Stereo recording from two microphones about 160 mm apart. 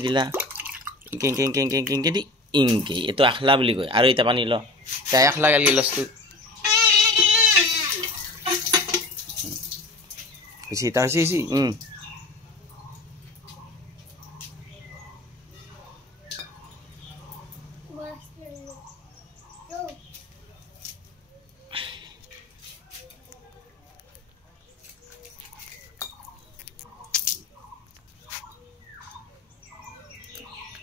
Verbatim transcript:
দিলা ইং ইং ইং ইং ইং দি ইংকে এটো আখলা বুলি কয় আৰু এটা পানী ল তাই আখলা গালি লস্তু হইছি তা হইছি হুম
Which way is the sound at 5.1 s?
15° right (ahead or behind).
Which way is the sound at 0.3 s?
10° right (ahead or behind).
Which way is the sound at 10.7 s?
20° right (ahead or behind).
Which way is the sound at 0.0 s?
30° right (ahead or behind).